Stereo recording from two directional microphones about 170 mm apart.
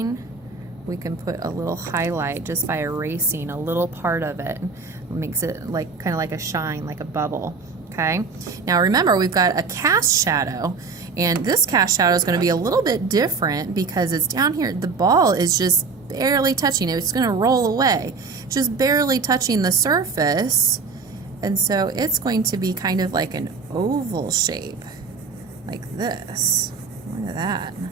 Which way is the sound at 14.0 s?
20° right (ahead or behind).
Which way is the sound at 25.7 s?
25° right (ahead or behind).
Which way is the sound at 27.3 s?
25° right (ahead or behind).